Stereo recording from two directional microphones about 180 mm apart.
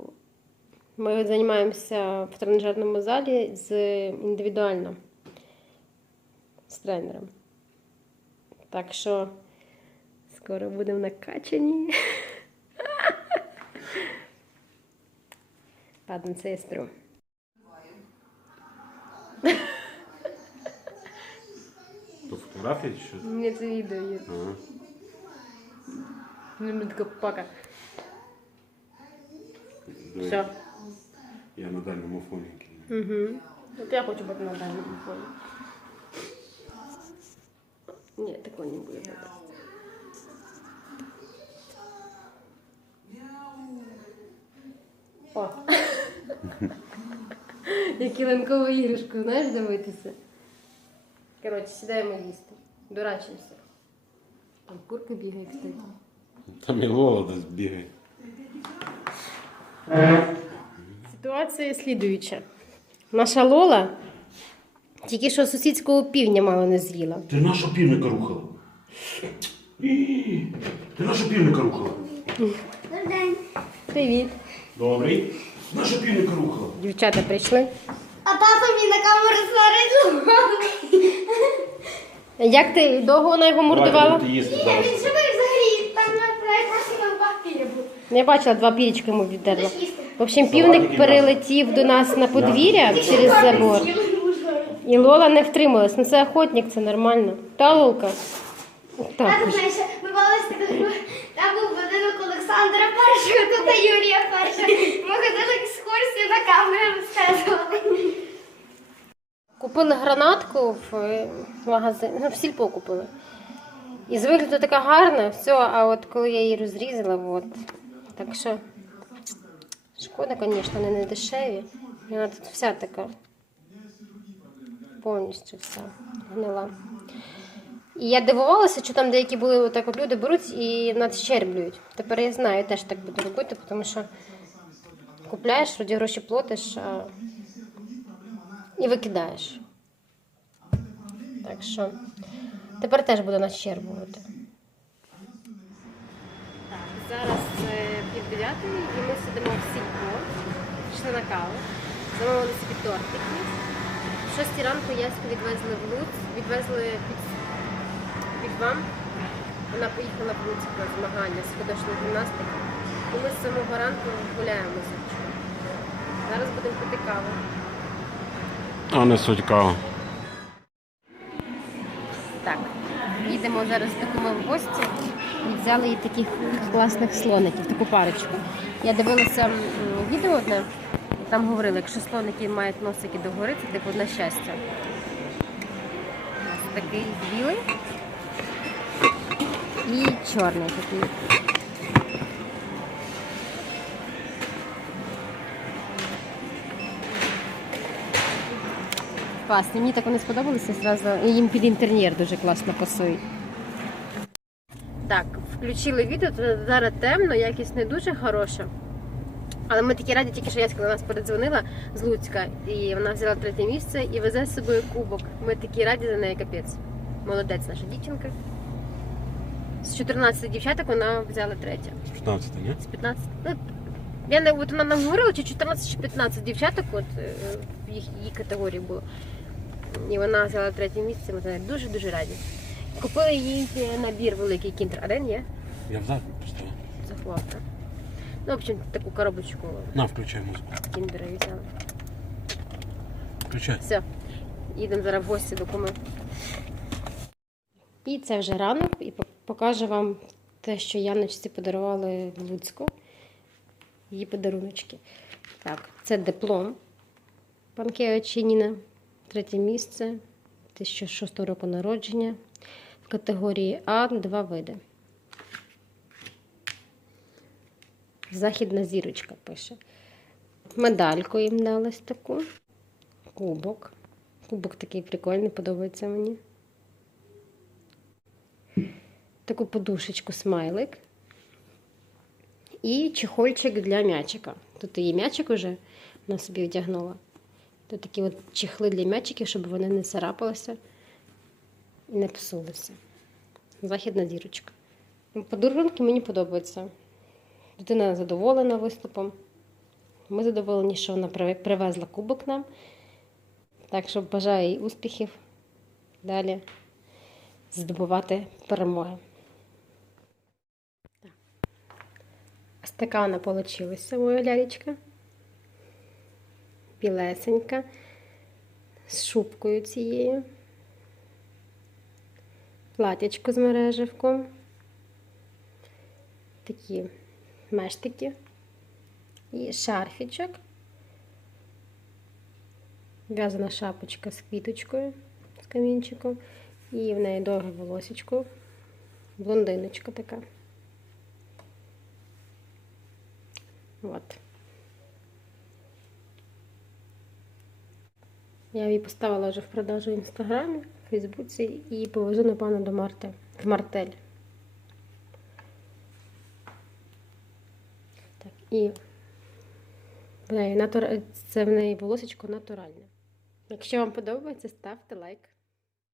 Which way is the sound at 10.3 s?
5° left (ahead or behind).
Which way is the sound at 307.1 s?
Centre (ahead or behind).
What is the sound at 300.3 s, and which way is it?
A woman's voice, centre (ahead or behind).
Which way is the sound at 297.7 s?
Centre (ahead or behind).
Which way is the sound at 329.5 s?
5° left (ahead or behind).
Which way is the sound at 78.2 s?
25° right (ahead or behind).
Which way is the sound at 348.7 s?
Centre (ahead or behind).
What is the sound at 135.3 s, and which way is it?
A woman's voice, 5° left (ahead or behind).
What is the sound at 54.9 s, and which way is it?
Speech, 20° right (ahead or behind).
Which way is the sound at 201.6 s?
40° left (ahead or behind).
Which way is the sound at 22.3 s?
5° left (ahead or behind).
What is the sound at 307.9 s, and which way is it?
A woman's voice, 10° left (ahead or behind).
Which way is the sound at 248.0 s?
Centre (ahead or behind).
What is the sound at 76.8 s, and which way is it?
Speech, 10° right (ahead or behind).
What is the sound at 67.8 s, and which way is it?
A man's voice, 45° right (ahead or behind).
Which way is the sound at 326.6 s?
5° left (ahead or behind).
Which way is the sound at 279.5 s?
5° left (ahead or behind).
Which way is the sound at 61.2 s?
Centre (ahead or behind).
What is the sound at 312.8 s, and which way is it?
A woman's voice, centre (ahead or behind).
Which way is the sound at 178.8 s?
20° left (ahead or behind).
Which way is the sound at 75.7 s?
35° left (ahead or behind).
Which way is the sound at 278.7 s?
10° left (ahead or behind).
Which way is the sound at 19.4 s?
Centre (ahead or behind).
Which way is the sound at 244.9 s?
Centre (ahead or behind).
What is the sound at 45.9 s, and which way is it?
Chuckle, 25° right (ahead or behind).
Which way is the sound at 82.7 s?
15° left (ahead or behind).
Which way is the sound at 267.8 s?
10° left (ahead or behind).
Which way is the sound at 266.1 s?
15° left (ahead or behind).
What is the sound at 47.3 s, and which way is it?
Speech, 10° right (ahead or behind).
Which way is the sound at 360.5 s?
5° left (ahead or behind).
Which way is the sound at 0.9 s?
5° left (ahead or behind).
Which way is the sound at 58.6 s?
25° left (ahead or behind).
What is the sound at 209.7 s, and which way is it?
Speech, 5° right (ahead or behind).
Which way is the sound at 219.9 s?
Centre (ahead or behind).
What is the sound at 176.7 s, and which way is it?
A woman's voice, 40° left (ahead or behind).